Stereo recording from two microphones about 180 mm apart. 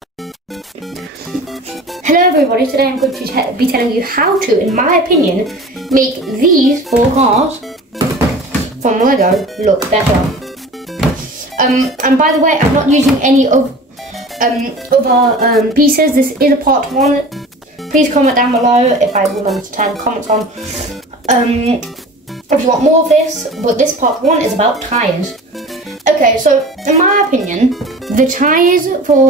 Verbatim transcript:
Hello everybody, today I'm going to be telling you how to, in my opinion, make these four cars from Lego look better. Um, and by the way, I'm not using any of um, other um, pieces. This is a part one. Please comment down below if I remember to turn comments on. Um, if you want more of this, but this part one is about tyres. Okay, so in my opinion, the tyres for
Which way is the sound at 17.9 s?
45° right (ahead or behind).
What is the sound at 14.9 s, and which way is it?
A woman's voice, 55° right (ahead or behind).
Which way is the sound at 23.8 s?
45° right (ahead or behind).